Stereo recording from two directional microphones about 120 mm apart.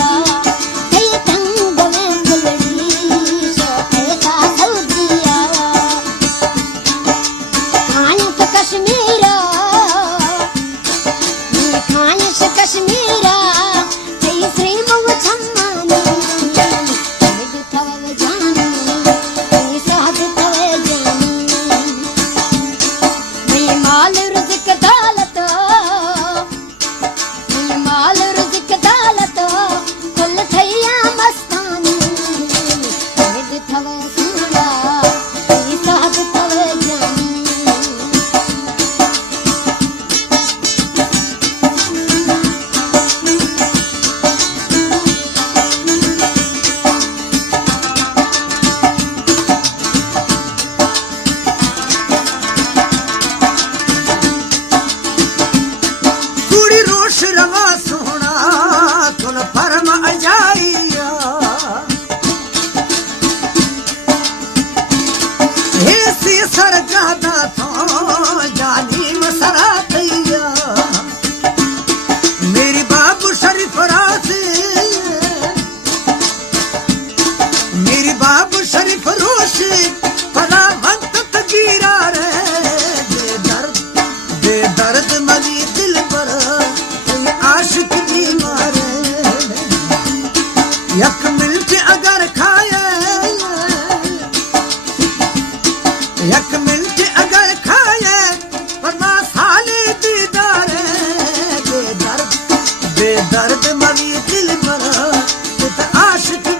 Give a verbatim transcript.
बेदर्द मवी दिल पर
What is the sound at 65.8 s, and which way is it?
Music, 25° right (ahead or behind).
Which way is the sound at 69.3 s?
35° right (ahead or behind).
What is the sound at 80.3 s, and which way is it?
Music, 15° right (ahead or behind).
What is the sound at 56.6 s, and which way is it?
Music, 15° right (ahead or behind).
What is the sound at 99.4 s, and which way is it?
Music, 15° right (ahead or behind).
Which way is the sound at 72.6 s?
20° right (ahead or behind).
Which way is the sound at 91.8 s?
30° right (ahead or behind).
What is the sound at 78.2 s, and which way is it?
Music, 25° right (ahead or behind).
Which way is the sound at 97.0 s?
30° right (ahead or behind).